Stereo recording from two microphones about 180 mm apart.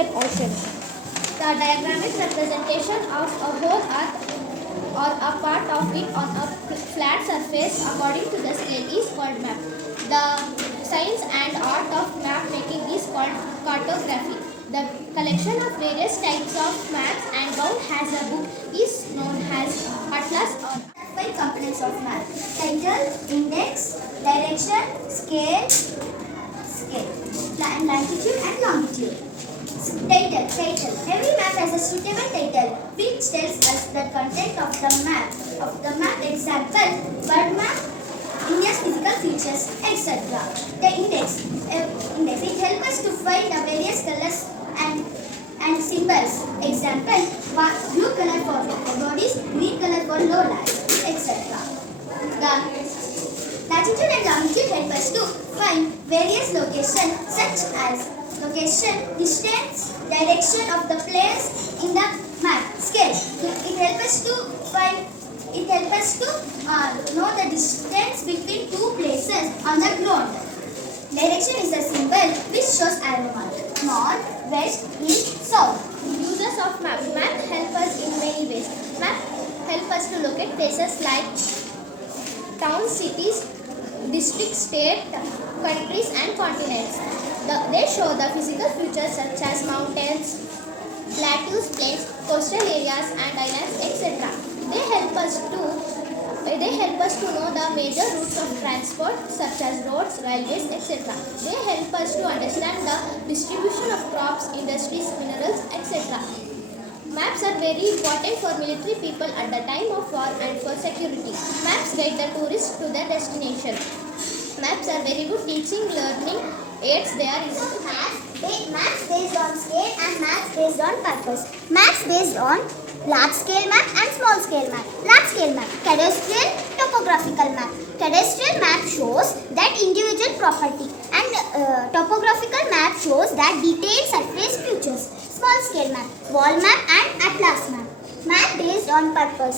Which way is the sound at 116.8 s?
20° right (ahead or behind).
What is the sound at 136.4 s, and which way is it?
A child's voice, centre (ahead or behind).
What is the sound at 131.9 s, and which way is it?
A child's voice, 5° left (ahead or behind).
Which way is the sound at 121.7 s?
15° left (ahead or behind).